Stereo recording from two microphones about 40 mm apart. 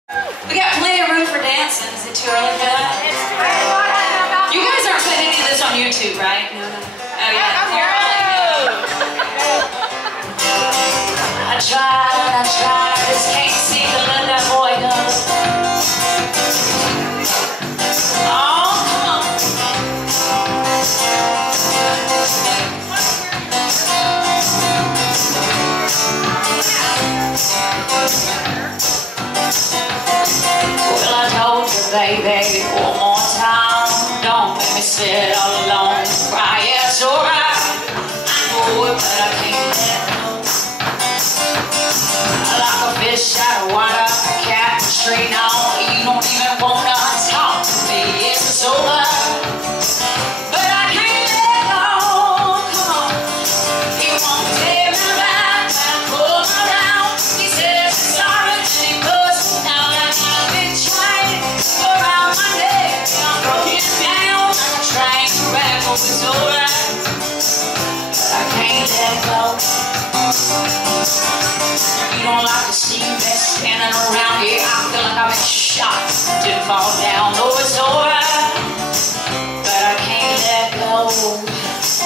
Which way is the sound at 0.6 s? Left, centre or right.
Centre.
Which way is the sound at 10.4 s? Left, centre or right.
Centre.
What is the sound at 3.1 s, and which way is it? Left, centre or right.
Speech, left.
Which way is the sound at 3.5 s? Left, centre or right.
Centre.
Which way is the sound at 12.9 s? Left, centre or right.
Centre.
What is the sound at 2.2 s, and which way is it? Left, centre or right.
A woman's voice, centre.